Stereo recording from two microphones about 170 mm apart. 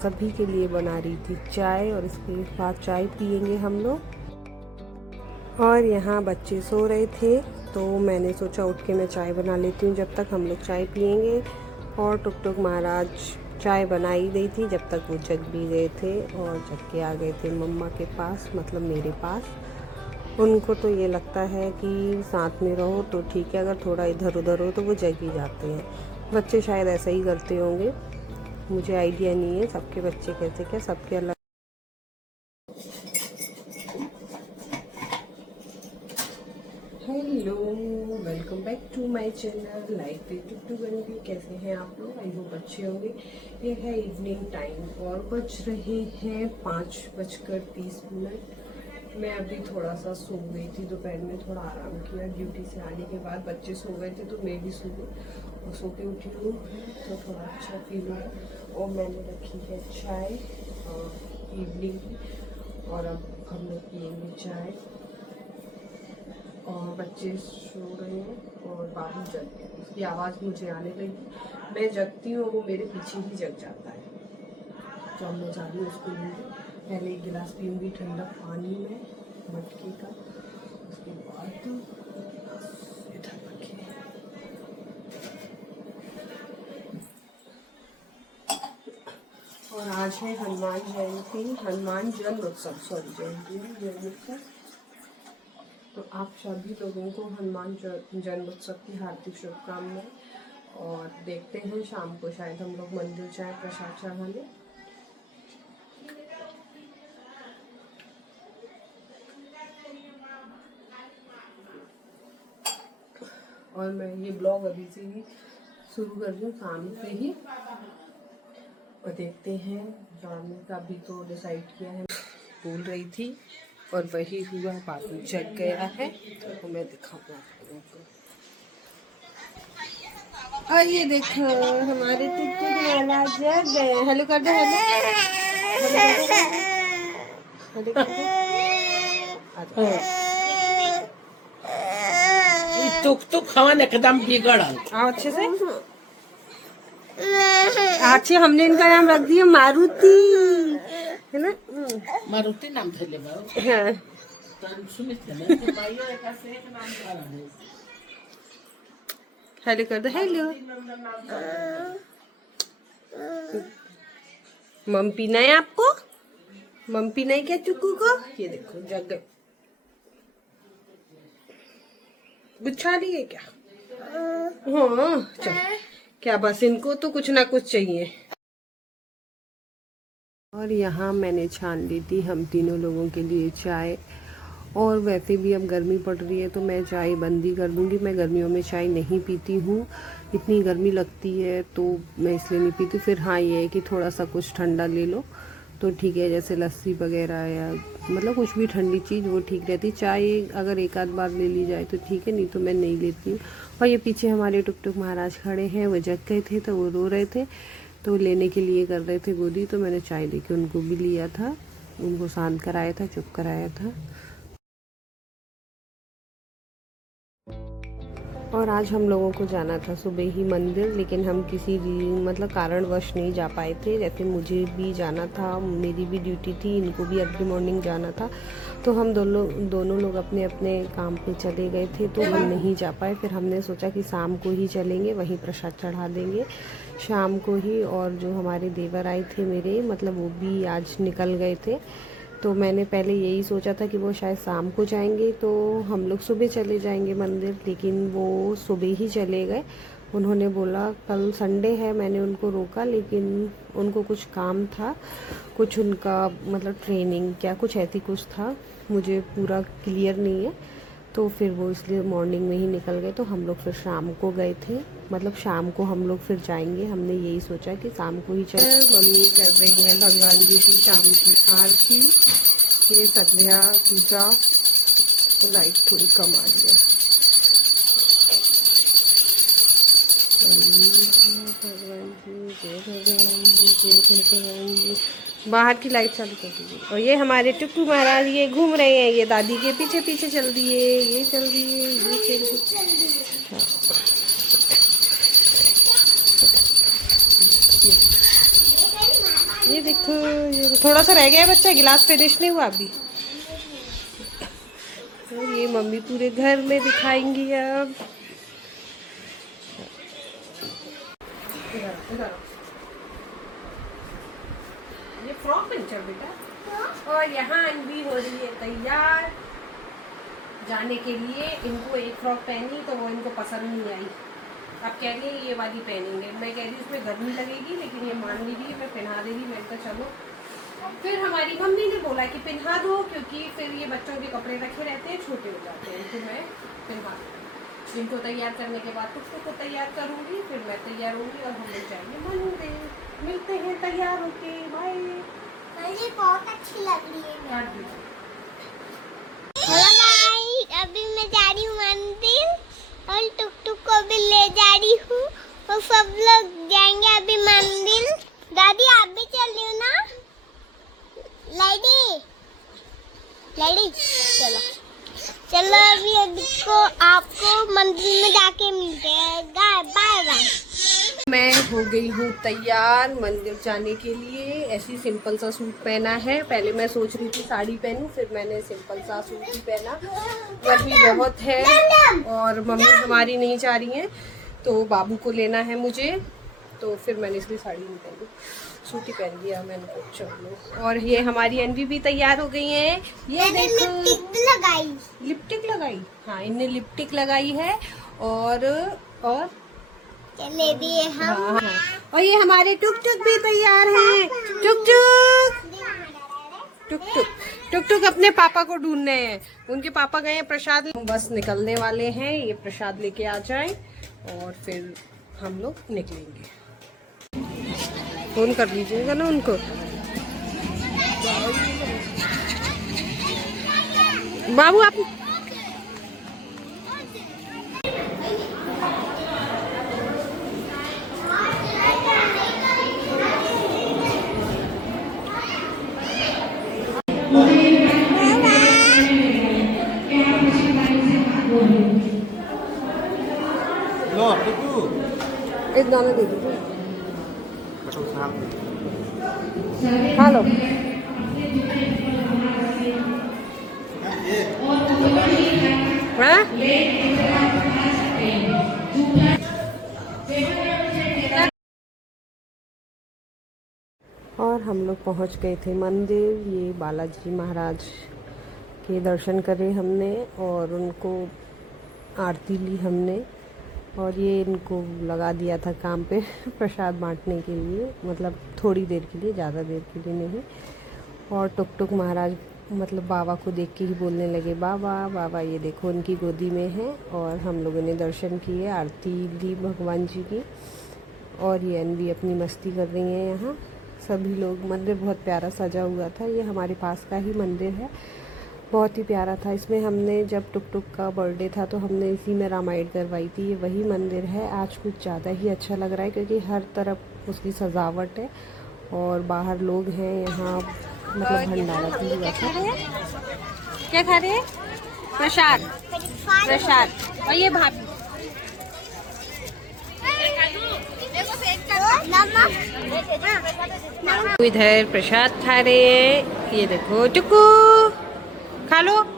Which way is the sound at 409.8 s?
10° left (ahead or behind).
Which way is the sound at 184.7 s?
10° right (ahead or behind).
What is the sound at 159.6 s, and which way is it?
A woman's voice, centre (ahead or behind).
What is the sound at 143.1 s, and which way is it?
A woman's voice, 40° left (ahead or behind).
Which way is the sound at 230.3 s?
15° right (ahead or behind).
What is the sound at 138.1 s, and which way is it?
Baby cry, 10° left (ahead or behind).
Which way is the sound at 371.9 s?
5° left (ahead or behind).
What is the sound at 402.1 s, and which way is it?
A child's voice, 30° right (ahead or behind).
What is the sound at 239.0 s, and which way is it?
A woman's voice, 10° right (ahead or behind).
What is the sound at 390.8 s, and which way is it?
Speech, centre (ahead or behind).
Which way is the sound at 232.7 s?
15° right (ahead or behind).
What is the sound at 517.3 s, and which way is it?
Speech, 25° left (ahead or behind).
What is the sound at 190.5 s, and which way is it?
Speech, 5° right (ahead or behind).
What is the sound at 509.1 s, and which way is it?
Speech, 15° right (ahead or behind).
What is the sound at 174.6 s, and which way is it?
A woman's voice, 5° left (ahead or behind).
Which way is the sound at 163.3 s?
Centre (ahead or behind).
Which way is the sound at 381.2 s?
5° left (ahead or behind).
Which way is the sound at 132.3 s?
Centre (ahead or behind).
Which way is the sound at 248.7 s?
10° right (ahead or behind).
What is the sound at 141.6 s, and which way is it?
Babbling, 20° left (ahead or behind).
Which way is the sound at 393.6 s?
10° left (ahead or behind).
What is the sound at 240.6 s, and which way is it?
A woman's voice, 10° right (ahead or behind).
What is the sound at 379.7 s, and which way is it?
Speech, 10° left (ahead or behind).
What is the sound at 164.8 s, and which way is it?
A woman's voice, 5° left (ahead or behind).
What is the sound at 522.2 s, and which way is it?
Speech, 15° right (ahead or behind).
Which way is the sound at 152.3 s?
75° left (ahead or behind).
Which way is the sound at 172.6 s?
Centre (ahead or behind).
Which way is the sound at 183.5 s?
10° right (ahead or behind).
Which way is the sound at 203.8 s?
10° right (ahead or behind).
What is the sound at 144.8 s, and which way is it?
A woman's voice, centre (ahead or behind).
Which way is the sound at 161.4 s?
20° left (ahead or behind).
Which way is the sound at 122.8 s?
5° left (ahead or behind).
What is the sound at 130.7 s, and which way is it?
A woman's voice, 30° right (ahead or behind).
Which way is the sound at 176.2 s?
Centre (ahead or behind).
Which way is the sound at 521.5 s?
25° right (ahead or behind).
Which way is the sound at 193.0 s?
5° right (ahead or behind).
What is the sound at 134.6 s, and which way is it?
Baby cry, 5° left (ahead or behind).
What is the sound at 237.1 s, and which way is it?
A woman's voice, 15° right (ahead or behind).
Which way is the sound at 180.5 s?
5° right (ahead or behind).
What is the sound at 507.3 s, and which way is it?
Speech, 10° right (ahead or behind).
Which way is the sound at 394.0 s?
20° left (ahead or behind).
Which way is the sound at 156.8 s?
Centre (ahead or behind).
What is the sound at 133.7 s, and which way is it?
A woman's voice, 25° right (ahead or behind).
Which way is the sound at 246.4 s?
10° right (ahead or behind).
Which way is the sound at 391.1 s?
Centre (ahead or behind).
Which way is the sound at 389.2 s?
5° right (ahead or behind).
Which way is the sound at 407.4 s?
5° left (ahead or behind).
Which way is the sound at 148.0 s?
Centre (ahead or behind).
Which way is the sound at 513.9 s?
5° left (ahead or behind).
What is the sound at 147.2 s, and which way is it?
Baby cry, 25° left (ahead or behind).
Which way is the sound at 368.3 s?
Centre (ahead or behind).